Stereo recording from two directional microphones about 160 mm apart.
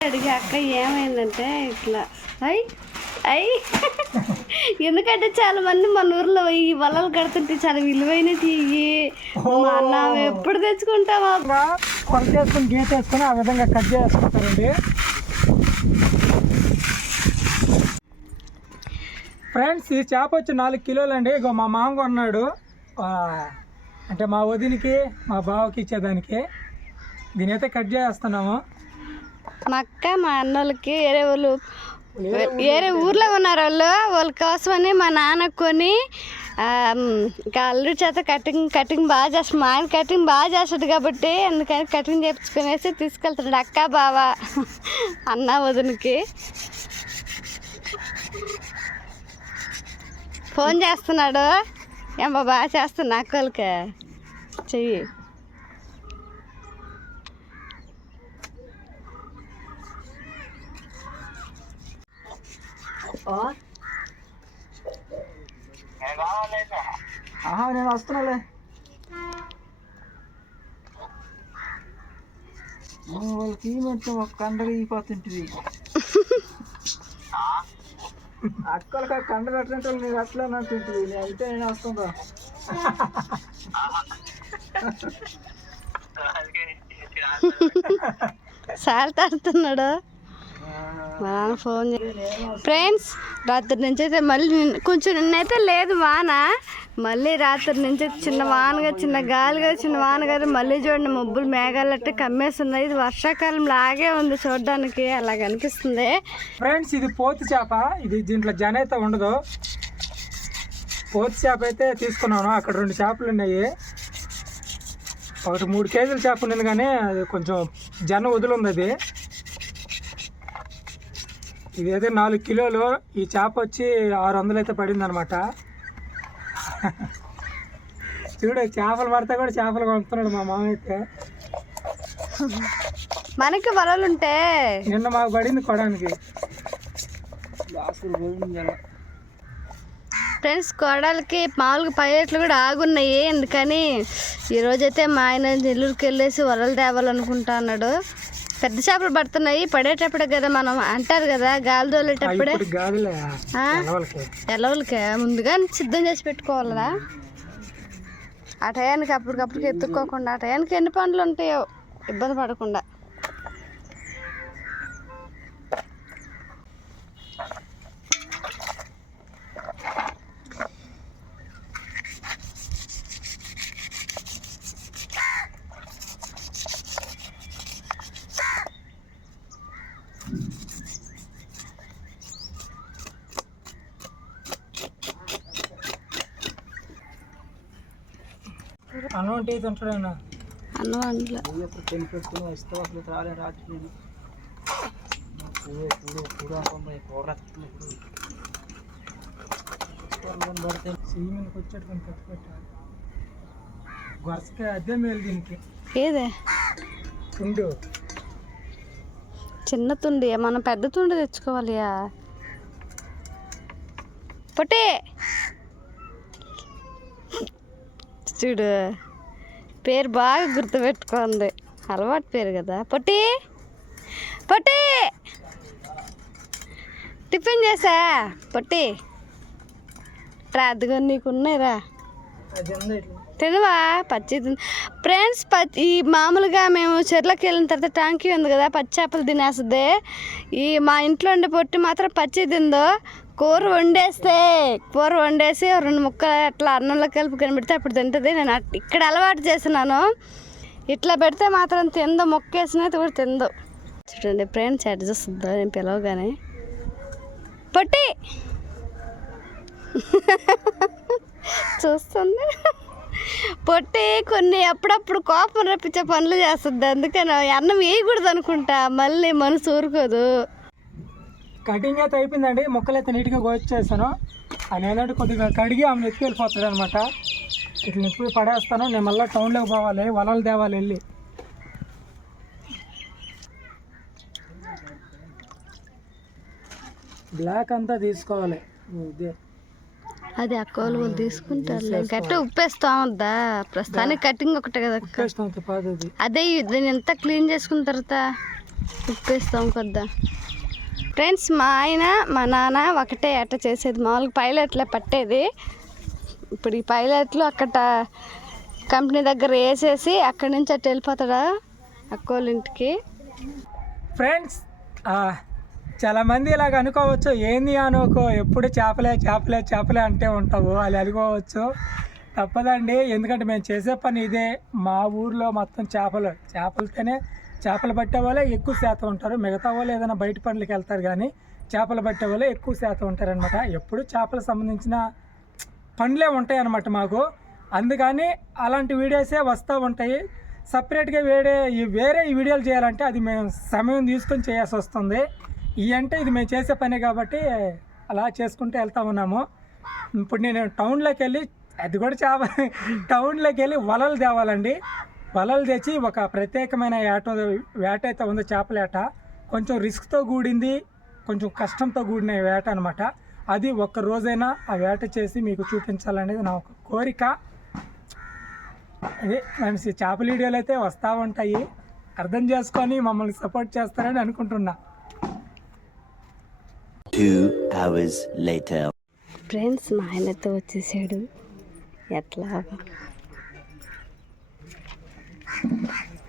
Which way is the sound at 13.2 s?
5° right (ahead or behind).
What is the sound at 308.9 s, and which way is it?
A woman's voice, centre (ahead or behind).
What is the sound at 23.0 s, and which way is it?
Speech, 20° left (ahead or behind).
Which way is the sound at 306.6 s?
10° right (ahead or behind).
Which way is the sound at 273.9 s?
10° right (ahead or behind).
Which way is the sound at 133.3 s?
5° right (ahead or behind).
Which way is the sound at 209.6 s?
5° right (ahead or behind).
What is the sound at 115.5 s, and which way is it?
Speech, 10° right (ahead or behind).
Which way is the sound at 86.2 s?
75° right (ahead or behind).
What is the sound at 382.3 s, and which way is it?
Speech, 5° right (ahead or behind).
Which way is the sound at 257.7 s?
10° right (ahead or behind).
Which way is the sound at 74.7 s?
40° right (ahead or behind).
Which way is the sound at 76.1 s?
10° right (ahead or behind).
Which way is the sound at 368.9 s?
10° right (ahead or behind).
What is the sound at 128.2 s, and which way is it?
Speech, 15° right (ahead or behind).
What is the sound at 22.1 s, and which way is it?
A woman's voice, 5° left (ahead or behind).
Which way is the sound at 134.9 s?
15° right (ahead or behind).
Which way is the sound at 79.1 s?
30° right (ahead or behind).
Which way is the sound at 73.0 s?
25° right (ahead or behind).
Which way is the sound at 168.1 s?
40° right (ahead or behind).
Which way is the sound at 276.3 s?
5° right (ahead or behind).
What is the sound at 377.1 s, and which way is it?
Speech, centre (ahead or behind).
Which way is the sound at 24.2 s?
30° right (ahead or behind).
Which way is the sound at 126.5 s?
10° right (ahead or behind).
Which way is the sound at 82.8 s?
25° right (ahead or behind).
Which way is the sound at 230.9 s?
15° left (ahead or behind).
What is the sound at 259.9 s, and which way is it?
Speech, 10° right (ahead or behind).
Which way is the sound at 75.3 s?
30° right (ahead or behind).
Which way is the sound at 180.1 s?
30° right (ahead or behind).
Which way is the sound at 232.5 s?
50° left (ahead or behind).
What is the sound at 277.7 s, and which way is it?
Speech, 35° right (ahead or behind).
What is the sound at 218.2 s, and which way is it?
Speech, 10° right (ahead or behind).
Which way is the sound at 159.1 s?
Centre (ahead or behind).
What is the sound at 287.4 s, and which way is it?
Speech, 20° right (ahead or behind).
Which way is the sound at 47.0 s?
30° right (ahead or behind).